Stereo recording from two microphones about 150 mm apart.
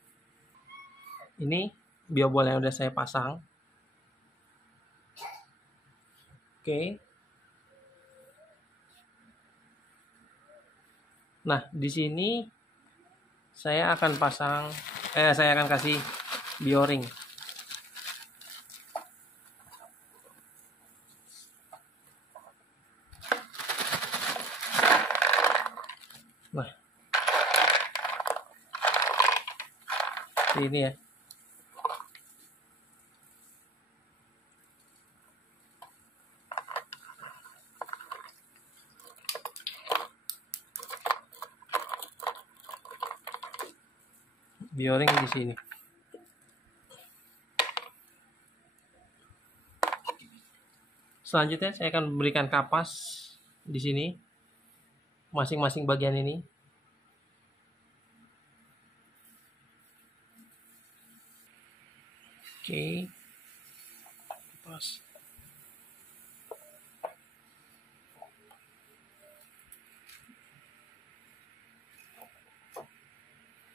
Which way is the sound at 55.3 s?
10° left (ahead or behind).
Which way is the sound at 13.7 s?
20° left (ahead or behind).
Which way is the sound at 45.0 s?
10° left (ahead or behind).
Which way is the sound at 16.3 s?
10° left (ahead or behind).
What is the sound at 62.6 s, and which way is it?
Speech, 15° left (ahead or behind).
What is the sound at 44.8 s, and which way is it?
Speech, 20° left (ahead or behind).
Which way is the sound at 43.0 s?
30° left (ahead or behind).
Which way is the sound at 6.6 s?
40° left (ahead or behind).